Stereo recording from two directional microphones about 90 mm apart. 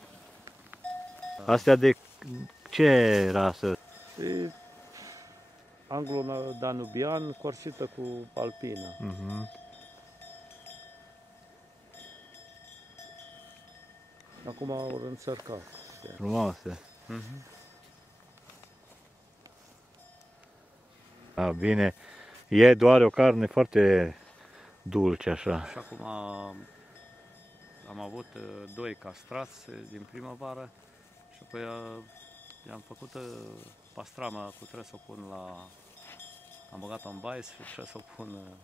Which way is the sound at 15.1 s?
40° right (ahead or behind).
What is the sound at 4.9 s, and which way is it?
Train, 40° right (ahead or behind).